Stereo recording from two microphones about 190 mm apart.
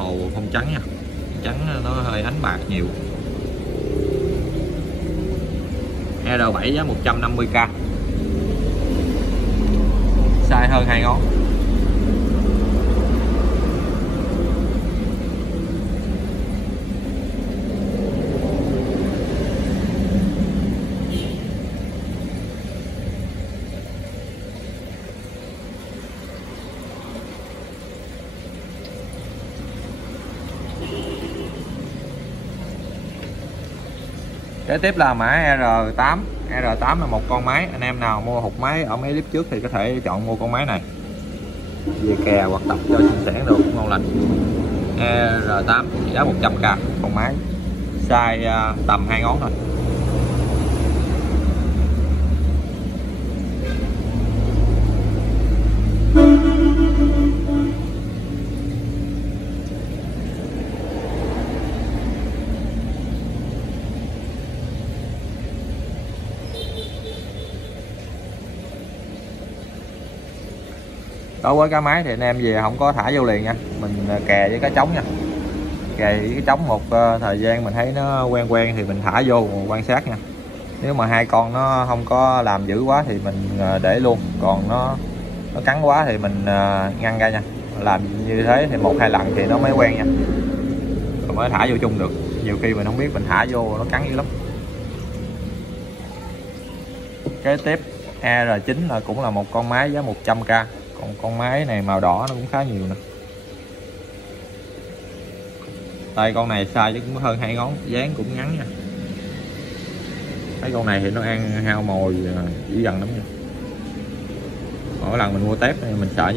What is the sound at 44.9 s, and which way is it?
Speech, centre (ahead or behind).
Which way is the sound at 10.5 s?
5° right (ahead or behind).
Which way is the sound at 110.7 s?
5° left (ahead or behind).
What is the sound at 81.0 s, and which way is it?
Speech, 10° left (ahead or behind).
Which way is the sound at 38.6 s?
15° left (ahead or behind).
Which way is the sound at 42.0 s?
15° left (ahead or behind).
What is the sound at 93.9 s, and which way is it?
Speech, 10° left (ahead or behind).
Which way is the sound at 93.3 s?
5° left (ahead or behind).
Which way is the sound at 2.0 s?
Centre (ahead or behind).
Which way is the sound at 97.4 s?
Centre (ahead or behind).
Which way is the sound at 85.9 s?
15° left (ahead or behind).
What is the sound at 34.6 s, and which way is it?
Speech, centre (ahead or behind).